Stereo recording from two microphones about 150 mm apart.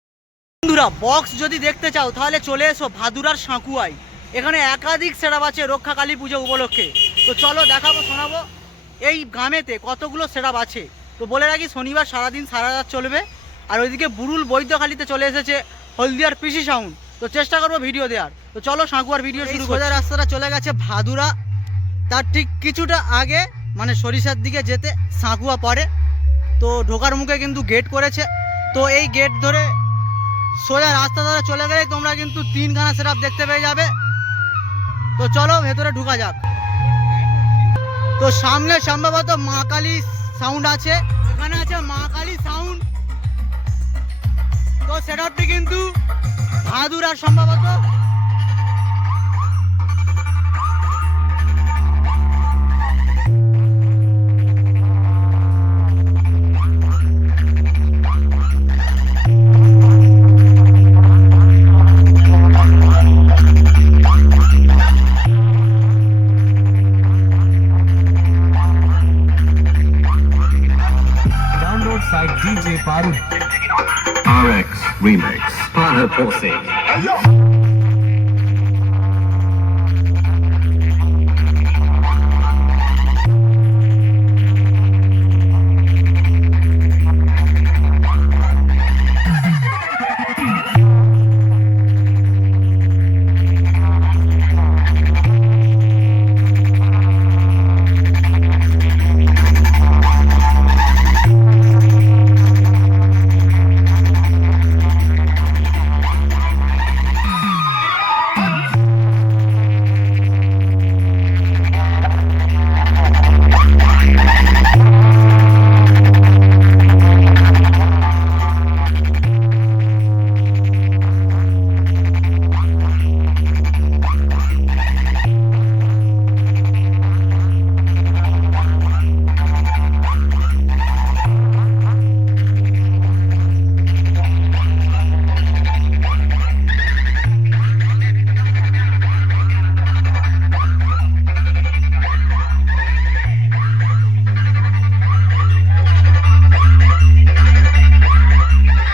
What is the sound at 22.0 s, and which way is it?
A man's voice, 10° right (ahead or behind).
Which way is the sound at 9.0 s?
5° right (ahead or behind).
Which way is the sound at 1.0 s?
5° right (ahead or behind).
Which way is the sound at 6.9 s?
25° left (ahead or behind).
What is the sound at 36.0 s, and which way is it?
A man's voice, 10° right (ahead or behind).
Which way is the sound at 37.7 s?
20° right (ahead or behind).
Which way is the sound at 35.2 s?
15° right (ahead or behind).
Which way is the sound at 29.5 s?
20° left (ahead or behind).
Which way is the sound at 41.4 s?
10° right (ahead or behind).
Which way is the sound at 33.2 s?
5° right (ahead or behind).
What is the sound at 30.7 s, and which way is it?
A man's voice, 20° right (ahead or behind).